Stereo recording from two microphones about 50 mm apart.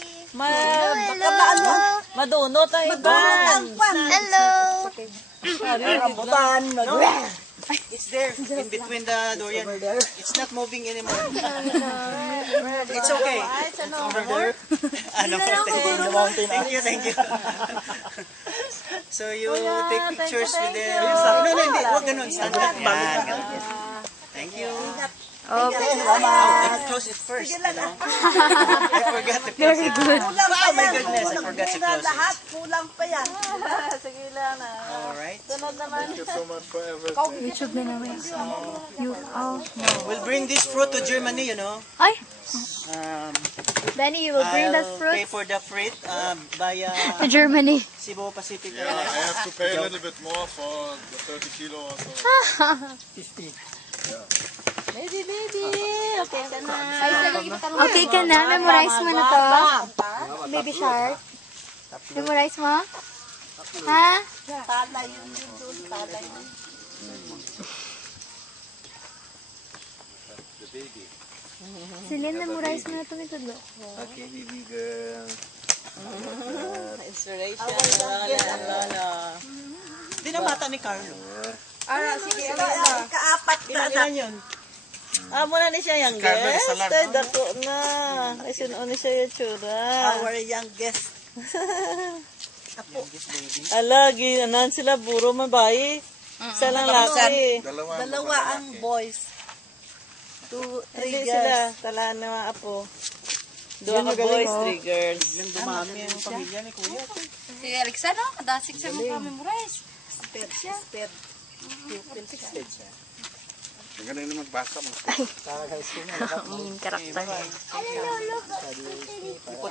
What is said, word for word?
Madunot ang iban. Hello. Rambutan. It's there in between the durian. It's not moving anymore. It's okay. It's over there. Thank you, thank you. So you take pictures with them. No, no, hindi. Huwag ganun. Stand up. Thank you. Okay. I close it first, you know. I forgot to close it. Very good. Oh my goodness, I forgot to close it. Kulang pa yan. Sige lang na. Alright. Thank you so much for everything. YouTube na naman. You, oh, no. We'll bring this fruit to Germany, you know. Ay! Um, Benny, you will bring that fruit? I'll pay for the fruit uh, via to Germany. Cebu Pacific. Yeah, I have to pay a little bit more for the thirty kilo or so. fifty. Yeah. Baby, baby. Okay ka na. Okay ka na. Memorize mo na to. Baby shark. Memorize mo? Ha? Tala yun yun. Tala yun. The baby. Celine, memorize mo na ito nito. Okay, baby girl. Inspiration. Lola. Hindi na bata ni Carlo. Ara, sige. Kaapat na na. Yun. Ah, muna ni siya yung guest. Ay, dako na. Ay, sinuon ni siya yung tsura. Our young guest. Apo. Alagi, anan sila, buro, mabayi. Isa lang laki. Dalawa ang boys. Two, three girls. Tala na mga apo. Dua ka boys, three girls. Yung dumami ang pamilya ni Kuya. Si Alexa, no? Kadasik siya mo pa-memorize. Sped siya. Sped. Sped siya. Magaling na magbasa mo. Main karakter.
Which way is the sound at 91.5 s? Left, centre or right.
Left.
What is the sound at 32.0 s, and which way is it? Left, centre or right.
Speech, right.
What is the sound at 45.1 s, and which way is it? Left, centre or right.
Speech, centre.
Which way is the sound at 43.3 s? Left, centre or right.
Left.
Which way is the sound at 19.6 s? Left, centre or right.
Right.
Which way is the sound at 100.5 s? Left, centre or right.
Centre.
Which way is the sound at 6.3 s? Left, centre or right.
Left.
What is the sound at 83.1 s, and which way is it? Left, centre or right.
Speech, left.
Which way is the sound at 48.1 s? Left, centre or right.
Centre.